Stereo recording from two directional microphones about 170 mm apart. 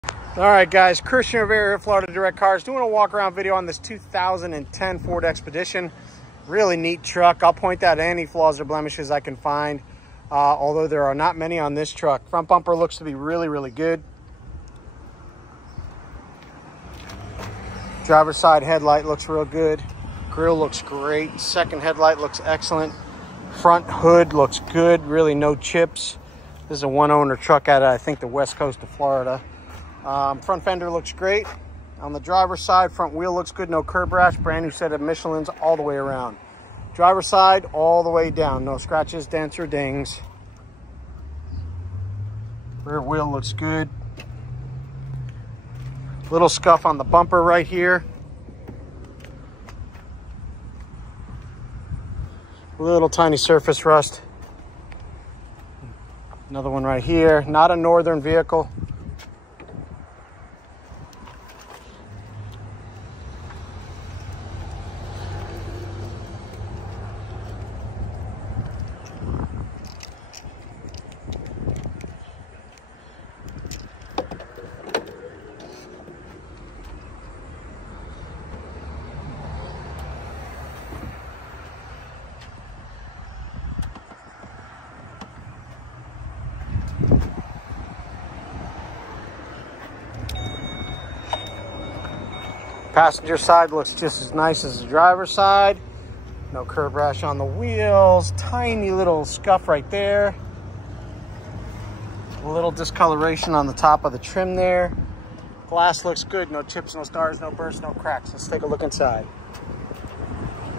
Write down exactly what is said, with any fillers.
All right, guys, Christian Rivera here, Florida Direct Cars, doing a walk around video on this two thousand ten Ford Expedition. Really neat truck. I'll point out any flaws or blemishes I can find, uh, although there are not many on this truck. Front bumper looks to be really, really good. Driver's side headlight looks real good. Grille looks great. Second headlight looks excellent. Front hood looks good. Really no chips. This is a one-owner truck out of, I think, the west coast of Florida. Um, front fender looks great. On the driver's side, front wheel looks good. No curb rash. Brand new set of Michelins all the way around. Driver's side all the way down. No scratches, dents, or dings. Rear wheel looks good. Little scuff on the bumper right here. Little tiny surface rust. Another one right here. Not a northern vehicle. Passenger side looks just as nice as the driver's side. No curb rash on the wheels. Tiny little scuff right there. A little discoloration on the top of the trim there. Glass looks good. No chips, no stars, no bursts, no cracks. Let's take a look inside.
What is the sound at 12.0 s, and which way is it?
Speech, centre (ahead or behind).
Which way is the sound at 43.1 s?
25° left (ahead or behind).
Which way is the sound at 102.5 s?
5° left (ahead or behind).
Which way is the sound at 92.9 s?
Centre (ahead or behind).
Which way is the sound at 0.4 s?
5° left (ahead or behind).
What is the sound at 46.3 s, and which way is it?
Speech, 5° left (ahead or behind).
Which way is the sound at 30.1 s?
10° left (ahead or behind).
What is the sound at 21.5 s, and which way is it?
Speech, 5° right (ahead or behind).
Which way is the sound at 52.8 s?
20° left (ahead or behind).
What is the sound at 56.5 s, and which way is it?
Speech, 5° left (ahead or behind).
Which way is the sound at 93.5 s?
15° left (ahead or behind).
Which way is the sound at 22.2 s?
5° right (ahead or behind).